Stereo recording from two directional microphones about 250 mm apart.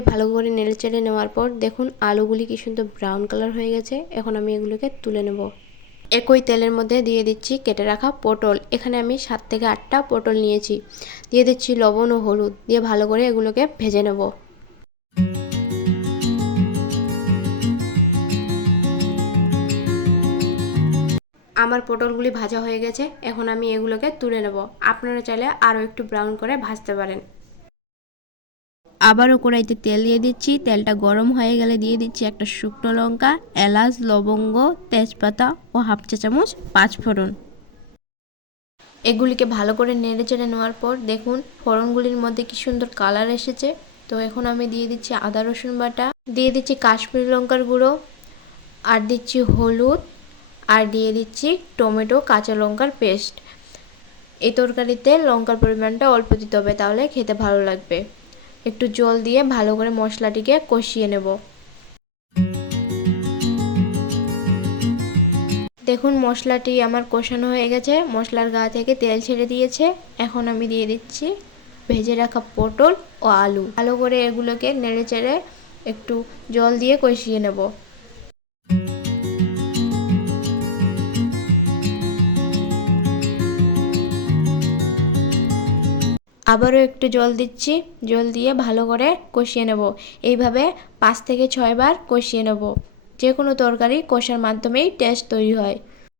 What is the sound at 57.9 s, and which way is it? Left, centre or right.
Speech, left.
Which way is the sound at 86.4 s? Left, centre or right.
Left.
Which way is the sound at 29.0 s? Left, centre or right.
Left.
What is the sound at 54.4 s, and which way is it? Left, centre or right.
A woman's voice, left.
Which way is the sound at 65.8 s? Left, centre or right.
Left.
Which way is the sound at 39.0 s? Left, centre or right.
Left.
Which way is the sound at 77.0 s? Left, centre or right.
Left.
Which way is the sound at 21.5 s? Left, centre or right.
Left.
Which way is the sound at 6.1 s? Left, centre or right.
Left.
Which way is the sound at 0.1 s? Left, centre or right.
Left.